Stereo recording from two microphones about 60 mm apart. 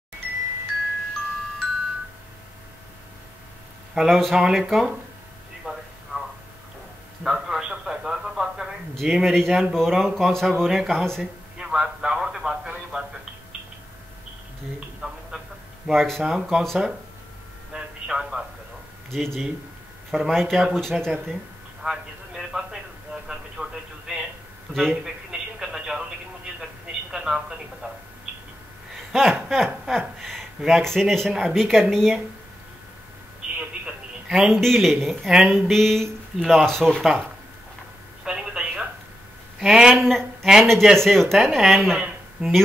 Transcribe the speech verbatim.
Hello, अस्सलाम वालेकुम। Doctor Ashraf साहब बात कर रहे हैं? जी मेरी जान बोल रहा हूँ। कौन सा बोल रहे हैं, कहाँ से? ये बात लाहौर से बात कर रहे हैं। बात कर जी वालेकुम। कौन सा? मैं निशान बात कर रहा हूँ। जी जी फरमाएं, क्या पूछना चाहते हैं? हाँ जी सर, मेरे पास ना घर में छोटे चूजे हैं तो जी वैक्सीनेशन करना चाह रहा हूँ, लेकिन मुझे वैक्सीनेशन का नाम का नहीं पता। वैक्सीनेशन अभी करनी है? जी अभी करनी है। एंडी ले लें, एंडी लासोटा। स्पेलिंग बताइएगा। एन एन जैसे होता है ना, एन न्यू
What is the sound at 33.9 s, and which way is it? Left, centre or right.
Telephone, centre.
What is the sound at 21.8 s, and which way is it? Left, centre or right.
A man's voice, centre.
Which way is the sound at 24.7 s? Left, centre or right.
Centre.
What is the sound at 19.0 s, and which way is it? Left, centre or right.
Speech, centre.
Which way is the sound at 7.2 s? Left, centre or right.
Centre.